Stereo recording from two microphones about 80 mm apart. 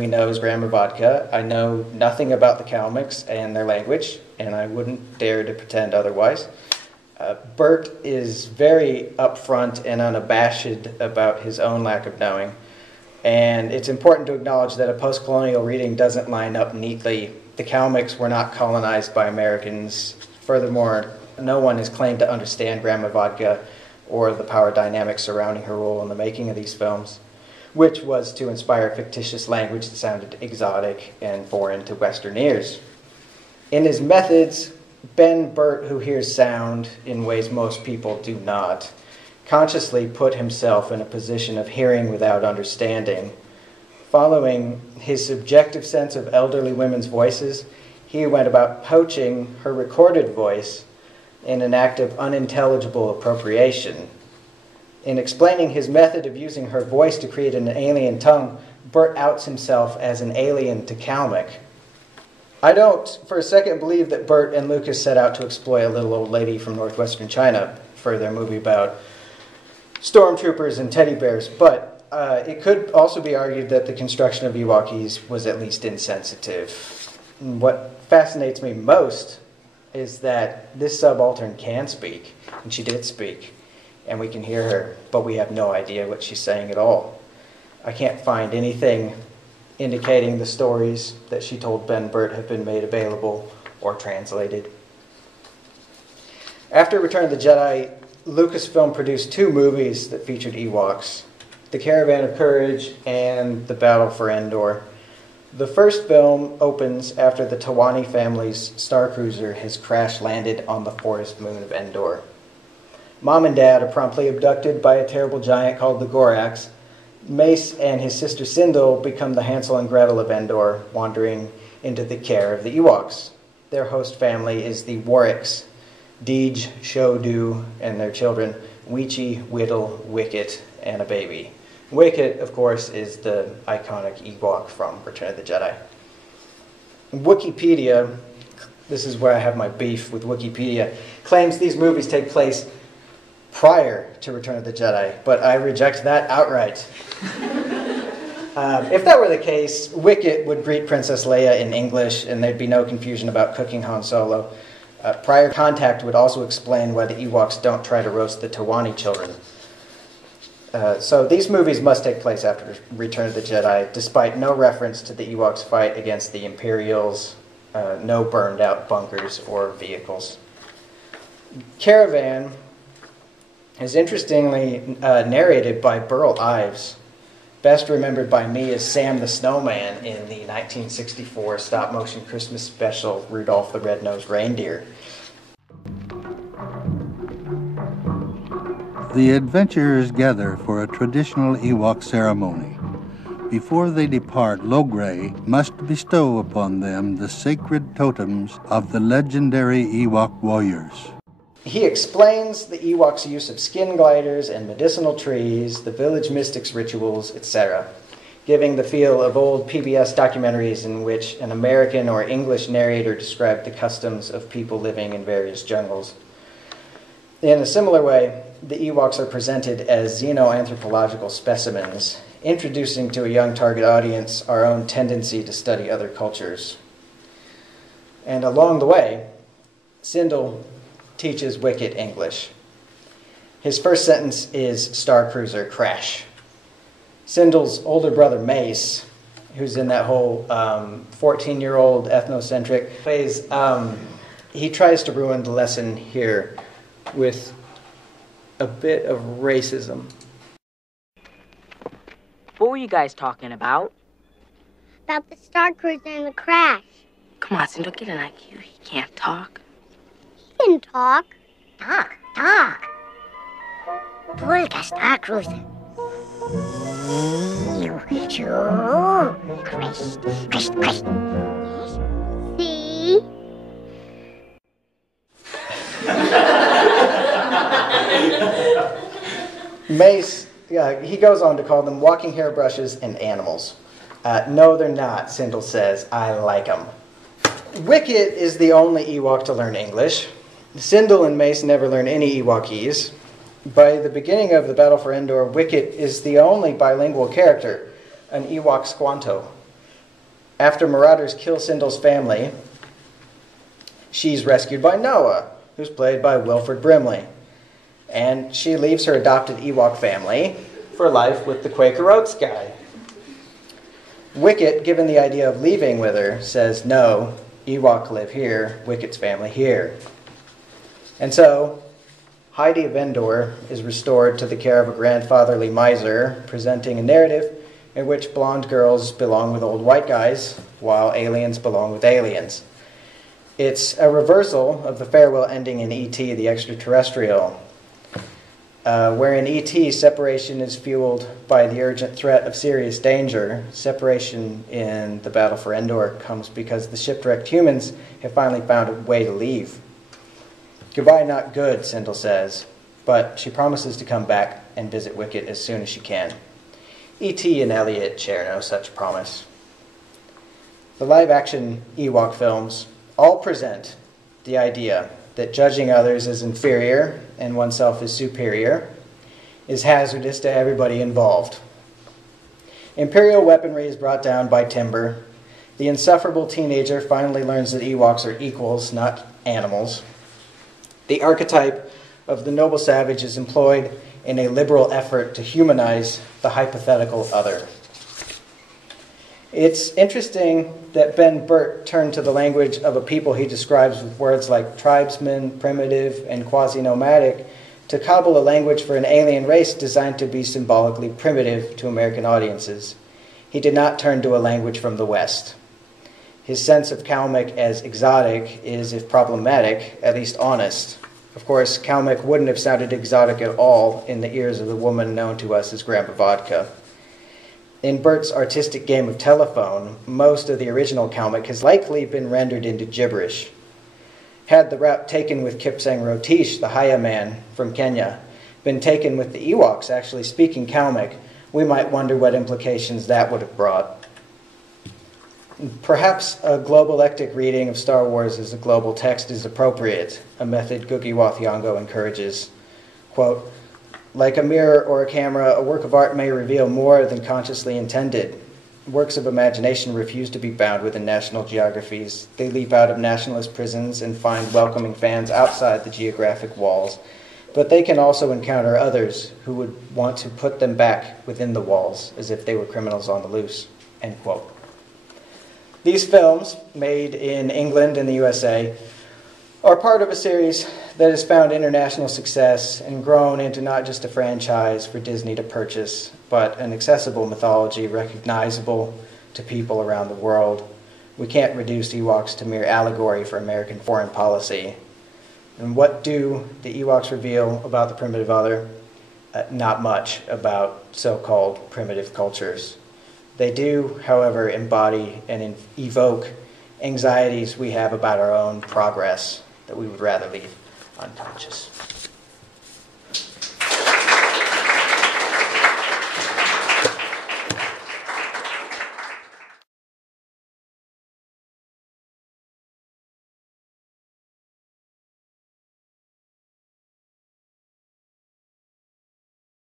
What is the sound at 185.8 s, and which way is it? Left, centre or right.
Music, centre.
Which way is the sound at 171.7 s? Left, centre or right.
Centre.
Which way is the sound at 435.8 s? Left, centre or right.
Centre.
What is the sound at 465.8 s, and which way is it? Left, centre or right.
Speech, centre.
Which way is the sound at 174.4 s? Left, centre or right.
Centre.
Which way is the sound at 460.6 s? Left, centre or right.
Centre.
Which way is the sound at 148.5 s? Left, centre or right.
Centre.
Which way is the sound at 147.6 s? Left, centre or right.
Centre.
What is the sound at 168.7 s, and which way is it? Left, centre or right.
Speech, centre.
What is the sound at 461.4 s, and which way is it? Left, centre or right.
Speech, centre.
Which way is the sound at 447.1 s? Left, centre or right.
Centre.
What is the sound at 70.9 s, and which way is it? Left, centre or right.
A man's voice, centre.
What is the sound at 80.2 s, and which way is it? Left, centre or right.
Speech, centre.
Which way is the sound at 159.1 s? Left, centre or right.
Left.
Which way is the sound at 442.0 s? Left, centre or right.
Centre.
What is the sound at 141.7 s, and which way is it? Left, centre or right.
Speech, centre.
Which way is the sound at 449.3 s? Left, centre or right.
Centre.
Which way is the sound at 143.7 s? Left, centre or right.
Centre.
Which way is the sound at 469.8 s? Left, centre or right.
Centre.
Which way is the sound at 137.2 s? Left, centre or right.
Centre.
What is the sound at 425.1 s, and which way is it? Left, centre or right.
Speech, centre.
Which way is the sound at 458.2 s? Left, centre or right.
Centre.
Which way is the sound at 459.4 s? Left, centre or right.
Left.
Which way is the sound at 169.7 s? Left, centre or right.
Centre.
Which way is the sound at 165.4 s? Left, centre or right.
Centre.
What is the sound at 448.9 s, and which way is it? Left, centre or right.
Speech, left.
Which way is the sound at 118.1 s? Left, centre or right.
Centre.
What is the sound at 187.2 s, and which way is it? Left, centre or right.
Music, centre.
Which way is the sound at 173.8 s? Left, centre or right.
Centre.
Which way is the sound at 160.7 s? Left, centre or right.
Centre.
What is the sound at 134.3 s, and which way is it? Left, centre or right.
Speech, centre.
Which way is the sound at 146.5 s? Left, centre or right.
Centre.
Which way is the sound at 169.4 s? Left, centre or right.
Left.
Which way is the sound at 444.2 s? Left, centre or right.
Centre.